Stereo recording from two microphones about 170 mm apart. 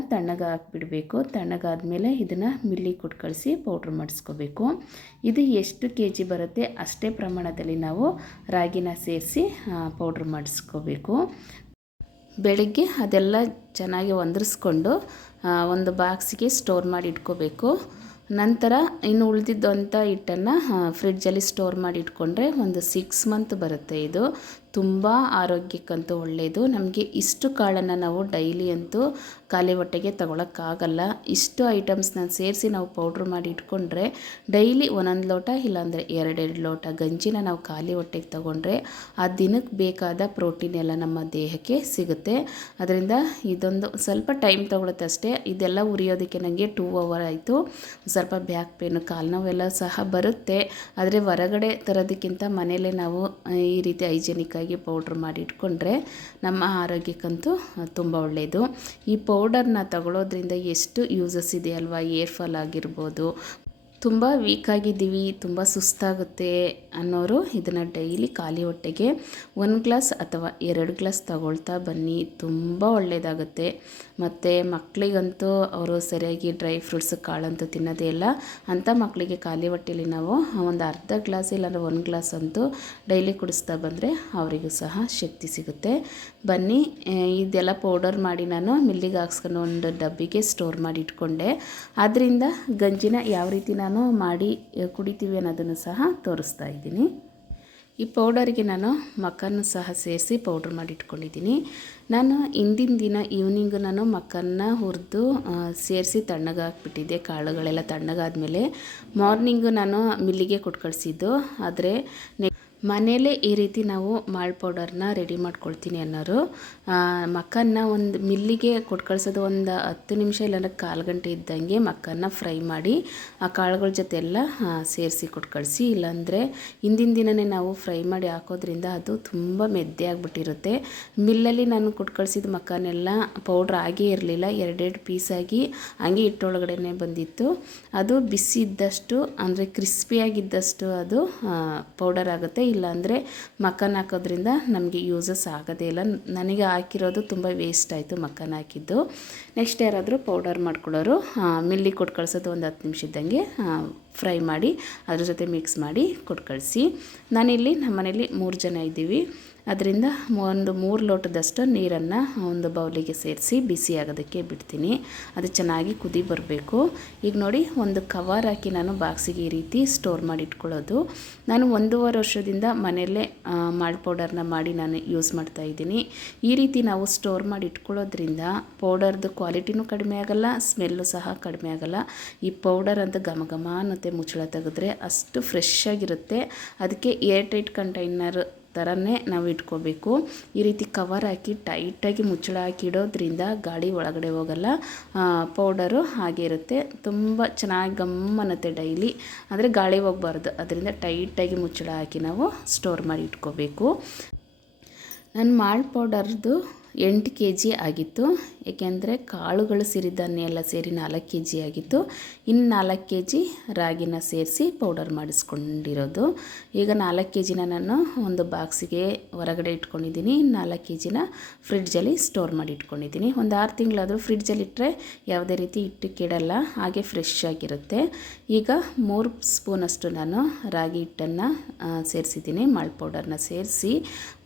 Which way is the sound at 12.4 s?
20° left (ahead or behind).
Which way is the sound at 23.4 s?
20° left (ahead or behind).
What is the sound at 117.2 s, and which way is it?
Speech, 15° left (ahead or behind).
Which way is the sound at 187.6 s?
15° left (ahead or behind).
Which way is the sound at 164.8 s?
10° left (ahead or behind).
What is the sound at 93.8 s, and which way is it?
A woman's voice, 20° left (ahead or behind).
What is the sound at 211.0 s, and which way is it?
Speech, 15° left (ahead or behind).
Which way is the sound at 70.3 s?
20° left (ahead or behind).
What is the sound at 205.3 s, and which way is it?
Speech, 15° left (ahead or behind).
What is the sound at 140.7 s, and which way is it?
A woman's voice, 15° left (ahead or behind).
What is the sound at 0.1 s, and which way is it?
A woman's voice, 10° left (ahead or behind).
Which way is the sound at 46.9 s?
20° left (ahead or behind).